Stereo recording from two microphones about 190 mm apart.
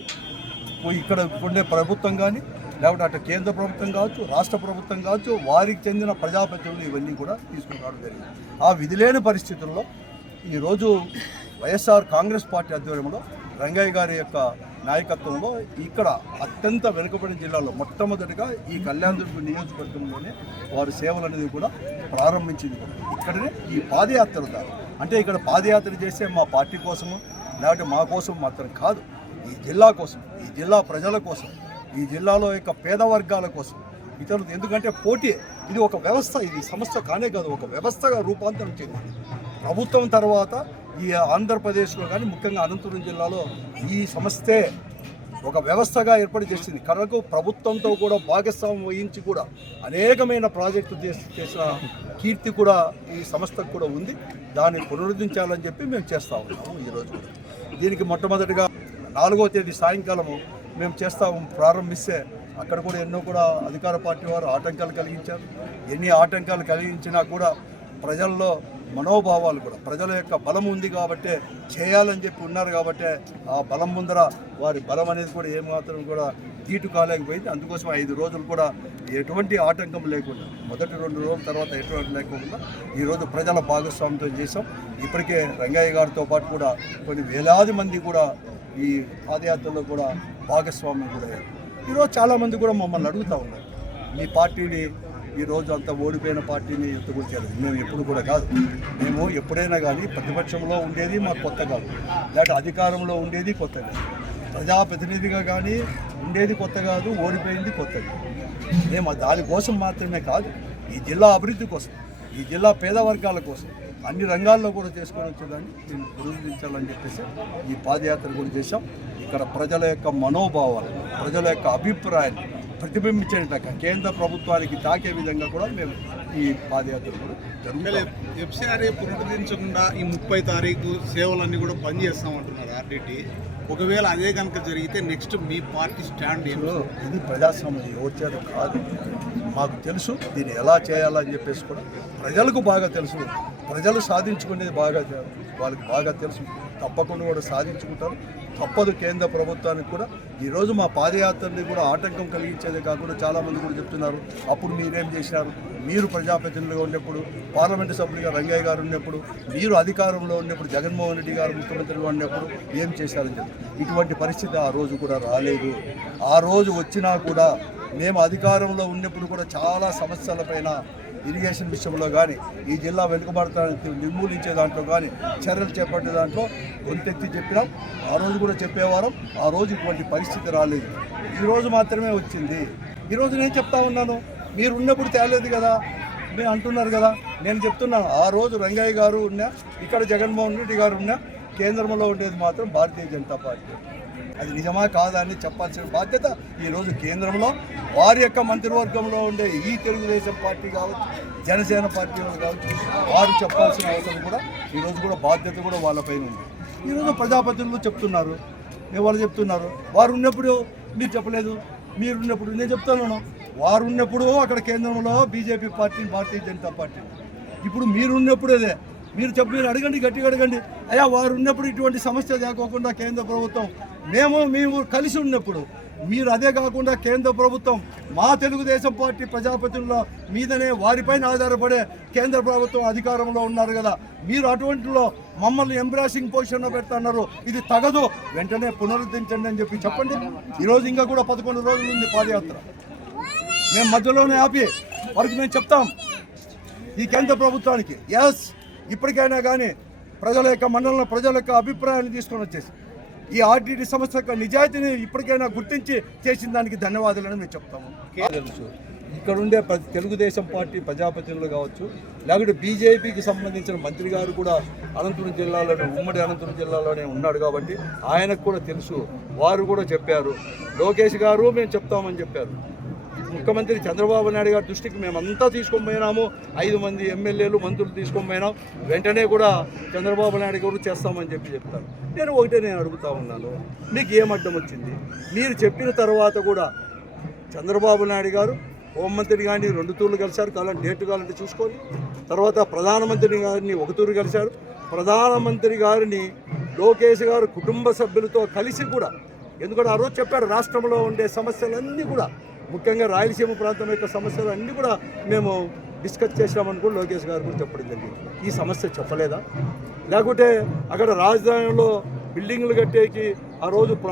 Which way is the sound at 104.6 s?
25° right (ahead or behind).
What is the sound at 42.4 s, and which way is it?
Speech, 25° right (ahead or behind).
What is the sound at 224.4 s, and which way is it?
A man's voice, 25° right (ahead or behind).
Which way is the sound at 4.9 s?
25° right (ahead or behind).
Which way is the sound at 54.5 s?
25° right (ahead or behind).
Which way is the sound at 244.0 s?
20° right (ahead or behind).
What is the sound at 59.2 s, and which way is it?
A man's voice, 25° right (ahead or behind).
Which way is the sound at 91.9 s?
25° right (ahead or behind).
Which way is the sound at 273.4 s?
10° right (ahead or behind).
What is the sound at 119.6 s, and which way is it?
Speech, 25° right (ahead or behind).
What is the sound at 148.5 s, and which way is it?
A man's voice, 30° right (ahead or behind).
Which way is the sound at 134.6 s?
85° right.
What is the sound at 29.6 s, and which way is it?
Speech, 25° right (ahead or behind).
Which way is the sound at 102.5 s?
30° right (ahead or behind).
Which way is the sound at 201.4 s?
25° right (ahead or behind).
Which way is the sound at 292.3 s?
15° right (ahead or behind).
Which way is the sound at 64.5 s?
25° right (ahead or behind).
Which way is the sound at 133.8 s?
75° right (ahead or behind).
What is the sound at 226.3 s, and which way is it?
A man's voice, 20° right (ahead or behind).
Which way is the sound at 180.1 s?
25° right (ahead or behind).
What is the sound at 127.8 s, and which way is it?
Speech, 70° right (ahead or behind).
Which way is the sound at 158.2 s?
25° right (ahead or behind).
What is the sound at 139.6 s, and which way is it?
A man's voice, 20° right (ahead or behind).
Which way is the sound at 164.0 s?
30° right (ahead or behind).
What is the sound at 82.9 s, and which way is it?
A man's voice, 25° right (ahead or behind).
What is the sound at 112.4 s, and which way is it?
Speech, 25° right (ahead or behind).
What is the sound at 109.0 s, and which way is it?
A man's voice, 25° right (ahead or behind).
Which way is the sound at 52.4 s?
25° right (ahead or behind).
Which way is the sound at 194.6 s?
25° right (ahead or behind).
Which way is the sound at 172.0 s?
25° right (ahead or behind).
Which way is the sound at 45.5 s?
25° right (ahead or behind).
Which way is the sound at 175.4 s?
30° right (ahead or behind).